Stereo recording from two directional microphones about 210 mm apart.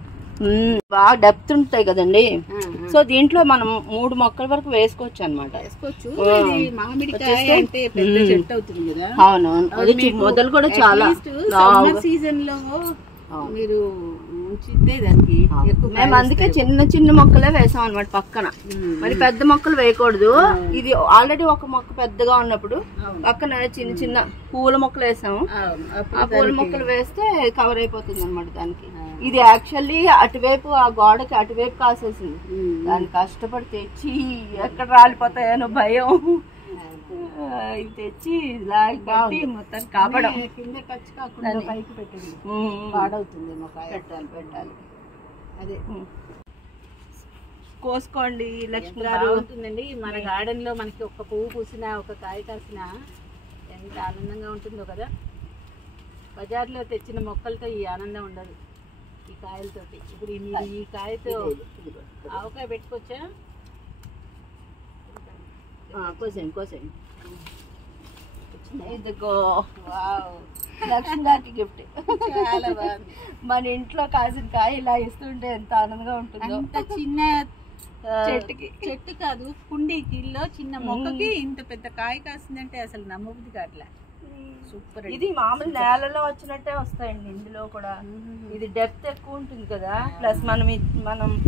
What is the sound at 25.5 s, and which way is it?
Speech, 45° left (ahead or behind).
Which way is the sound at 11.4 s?
5° left (ahead or behind).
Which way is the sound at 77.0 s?
5° right (ahead or behind).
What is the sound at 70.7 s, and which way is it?
Speech, 15° right (ahead or behind).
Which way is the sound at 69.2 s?
25° right (ahead or behind).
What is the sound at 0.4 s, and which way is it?
Speech, 10° left (ahead or behind).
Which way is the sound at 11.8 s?
35° left (ahead or behind).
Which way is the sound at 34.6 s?
10° left (ahead or behind).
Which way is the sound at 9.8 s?
30° right (ahead or behind).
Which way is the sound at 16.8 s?
15° right (ahead or behind).